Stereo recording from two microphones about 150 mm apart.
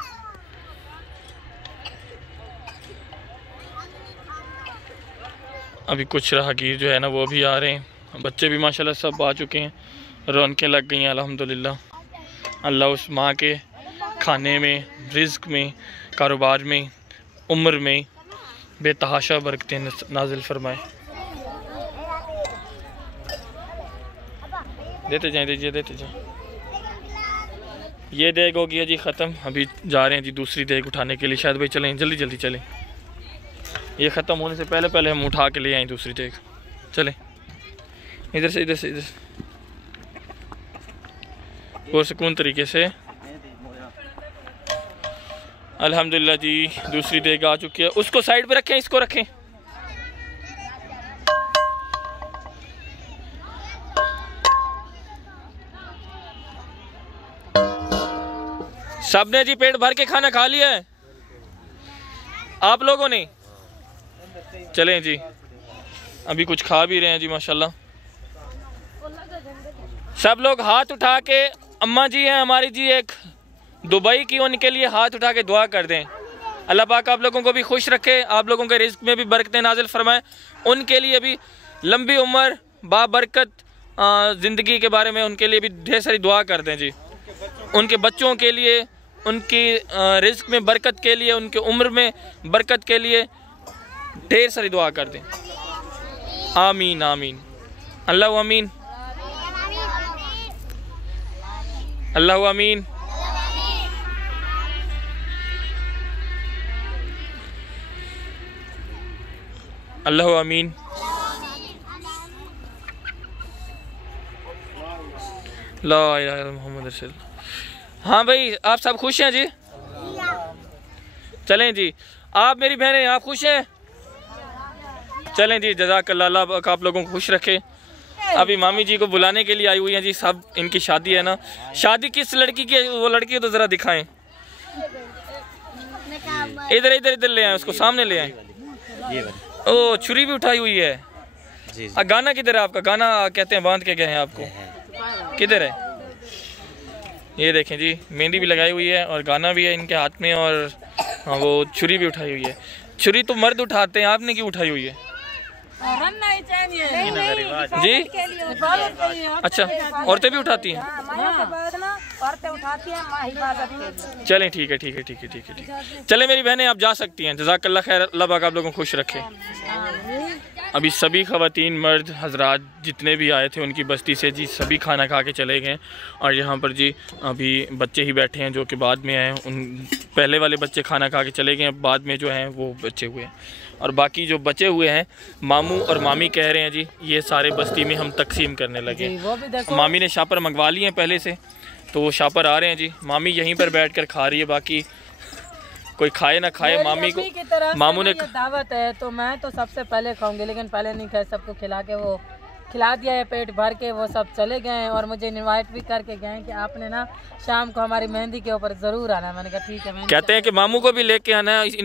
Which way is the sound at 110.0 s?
Centre (ahead or behind).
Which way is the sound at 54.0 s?
30° left (ahead or behind).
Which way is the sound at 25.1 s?
10° right (ahead or behind).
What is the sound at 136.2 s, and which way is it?
Speech, 10° right (ahead or behind).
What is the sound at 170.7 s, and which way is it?
Speech, 5° right (ahead or behind).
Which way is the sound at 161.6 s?
15° right (ahead or behind).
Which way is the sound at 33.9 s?
15° right (ahead or behind).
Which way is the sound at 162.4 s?
5° right (ahead or behind).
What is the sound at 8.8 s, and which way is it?
Speech, 25° right (ahead or behind).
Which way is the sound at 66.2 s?
20° right (ahead or behind).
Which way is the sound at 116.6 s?
5° right (ahead or behind).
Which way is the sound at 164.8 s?
20° right (ahead or behind).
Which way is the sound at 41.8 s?
5° right (ahead or behind).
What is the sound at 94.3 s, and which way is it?
Speech, 20° right (ahead or behind).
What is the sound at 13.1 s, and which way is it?
Speech, 15° right (ahead or behind).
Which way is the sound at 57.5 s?
30° left (ahead or behind).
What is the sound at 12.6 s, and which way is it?
Speech, 25° right (ahead or behind).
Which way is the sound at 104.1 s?
75° right (ahead or behind).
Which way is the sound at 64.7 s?
10° right (ahead or behind).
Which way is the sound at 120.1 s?
Centre (ahead or behind).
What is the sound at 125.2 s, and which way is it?
Speech, 5° right (ahead or behind).